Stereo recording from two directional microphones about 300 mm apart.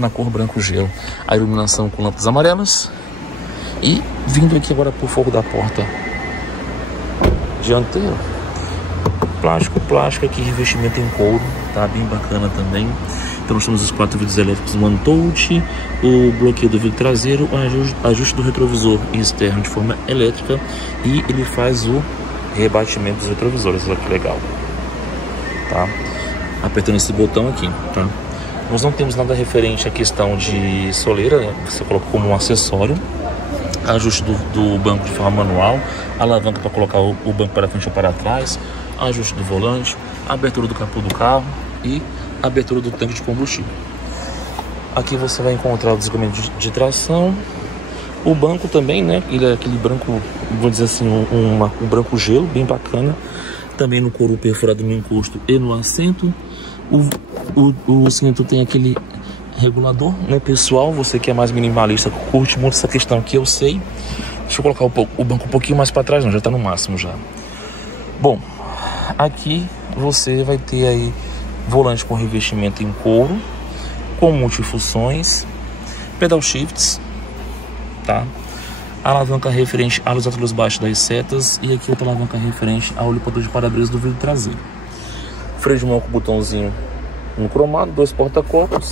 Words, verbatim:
na cor branco gelo, a iluminação com lâmpadas amarelas. E vindo aqui agora por fogo da porta dianteiro, plástico, plástico aqui, revestimento em couro, tá bem bacana também. Então nós temos os quatro vidros elétricos One Touch, o bloqueio do vidro traseiro, o ajuste, ajuste do retrovisor externo de forma elétrica e ele faz o rebatimento dos retrovisores. Olha que legal, tá? Apertando esse botão aqui, tá? Nós não temos nada referente à questão de soleira, você coloca como um acessório. Ajuste do, do banco de forma manual, alavanca para colocar o, o banco para frente ou para trás, ajuste do volante, abertura do capô do carro e abertura do tanque de combustível. Aqui você vai encontrar o desligamento de, de tração, o banco também, né? Ele é aquele branco, vou dizer assim, um, uma, um branco gelo, bem bacana. Também no couro perfurado no encosto e no assento. O, o, o assento tem aquele regulador, né, pessoal? Você que é mais minimalista, curte muito essa questão aqui, eu sei. Deixa eu colocar o, o banco um pouquinho mais para trás, não, já está no máximo já. Bom, aqui você vai ter aí volante com revestimento em couro, com multifunções, pedal shifts, tá? Alavanca referente a luz alta e luz baixa das setas e aqui outra alavanca referente ao limpador de para-brisa do vidro traseiro. Freio de mão com botãozinho no cromado, dois porta-copos.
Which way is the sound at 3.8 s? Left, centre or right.
Centre.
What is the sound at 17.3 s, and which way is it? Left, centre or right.
Speech, centre.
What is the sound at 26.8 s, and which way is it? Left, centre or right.
Speech, centre.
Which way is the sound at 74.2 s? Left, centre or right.
Centre.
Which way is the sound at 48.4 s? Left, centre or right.
Centre.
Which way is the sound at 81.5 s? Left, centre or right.
Centre.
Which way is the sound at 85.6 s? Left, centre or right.
Centre.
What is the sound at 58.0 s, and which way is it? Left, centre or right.
Speech, centre.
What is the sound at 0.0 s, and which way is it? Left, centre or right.
Speech, centre.